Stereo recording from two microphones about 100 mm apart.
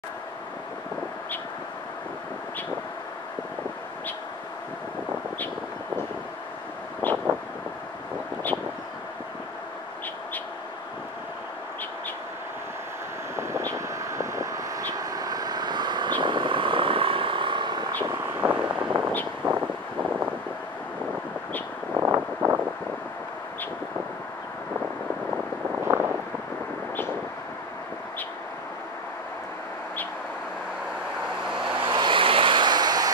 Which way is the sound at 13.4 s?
25° right (ahead or behind).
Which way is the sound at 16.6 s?
60° right (ahead or behind).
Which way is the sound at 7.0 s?
20° left (ahead or behind).